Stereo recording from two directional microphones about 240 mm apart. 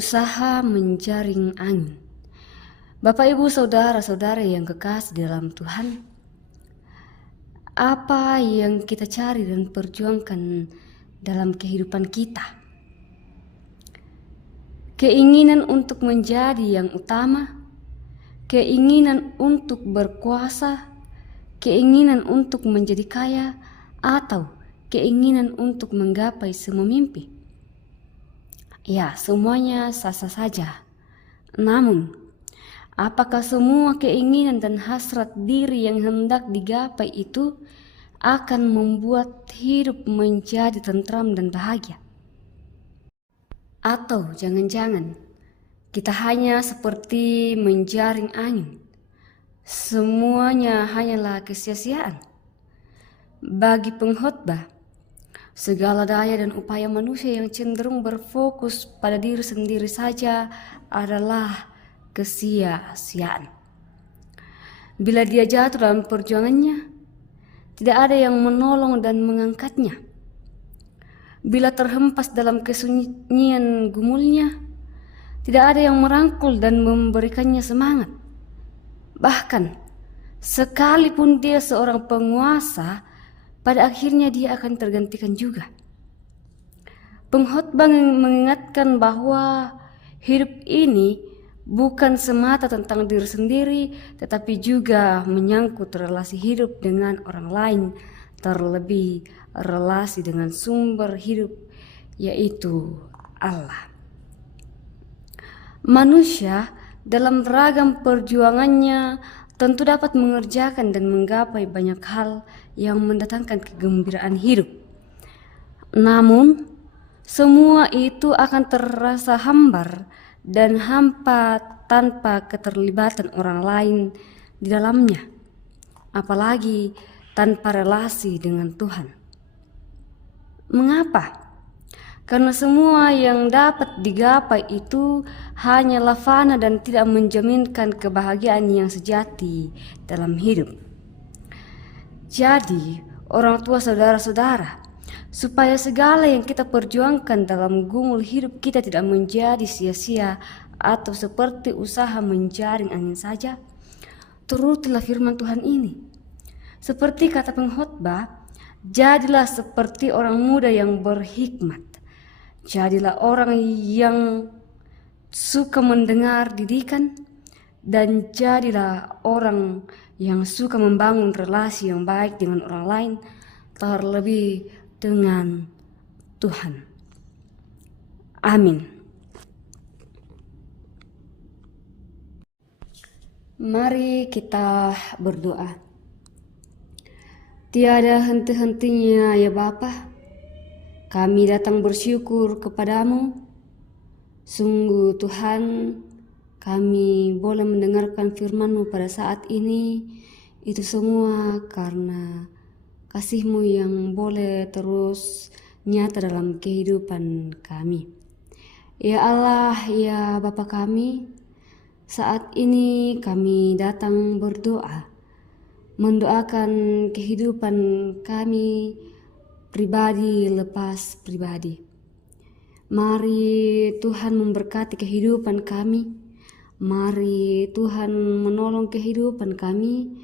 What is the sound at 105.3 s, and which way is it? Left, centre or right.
A woman's voice, left.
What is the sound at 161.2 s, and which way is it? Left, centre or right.
A woman's voice, left.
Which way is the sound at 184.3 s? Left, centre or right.
Left.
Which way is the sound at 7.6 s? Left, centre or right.
Left.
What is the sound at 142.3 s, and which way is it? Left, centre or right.
A woman's voice, left.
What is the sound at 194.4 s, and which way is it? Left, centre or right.
Mantra, left.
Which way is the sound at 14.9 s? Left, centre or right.
Left.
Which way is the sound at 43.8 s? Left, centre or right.
Left.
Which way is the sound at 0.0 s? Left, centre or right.
Left.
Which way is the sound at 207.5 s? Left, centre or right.
Left.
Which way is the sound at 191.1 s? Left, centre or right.
Left.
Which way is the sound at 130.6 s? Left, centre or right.
Left.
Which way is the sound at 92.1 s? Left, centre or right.
Left.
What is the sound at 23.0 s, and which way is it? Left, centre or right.
A woman's voice, left.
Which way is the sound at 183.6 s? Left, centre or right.
Left.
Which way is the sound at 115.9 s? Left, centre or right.
Left.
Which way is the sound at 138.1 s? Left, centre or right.
Left.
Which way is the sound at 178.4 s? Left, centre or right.
Left.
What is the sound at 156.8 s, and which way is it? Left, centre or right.
A woman's voice, left.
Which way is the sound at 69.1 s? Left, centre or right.
Left.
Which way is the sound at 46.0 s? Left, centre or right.
Left.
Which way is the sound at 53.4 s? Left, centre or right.
Left.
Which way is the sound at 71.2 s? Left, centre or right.
Left.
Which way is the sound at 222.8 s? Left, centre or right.
Left.